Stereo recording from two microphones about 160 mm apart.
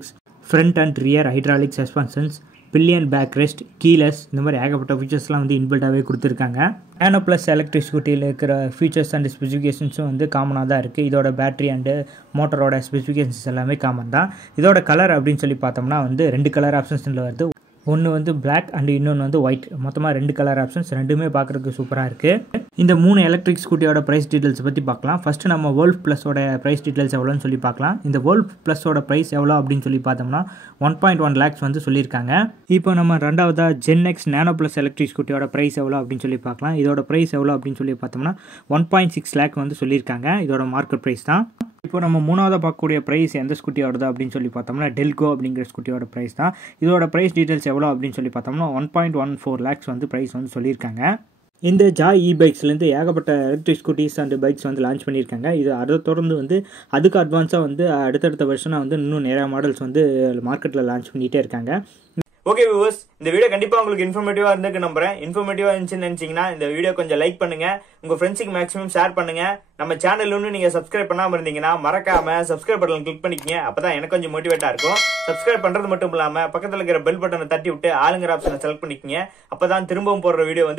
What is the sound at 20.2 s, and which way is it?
Speech, 25° right (ahead or behind).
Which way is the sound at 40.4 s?
15° right (ahead or behind).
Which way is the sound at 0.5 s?
20° right (ahead or behind).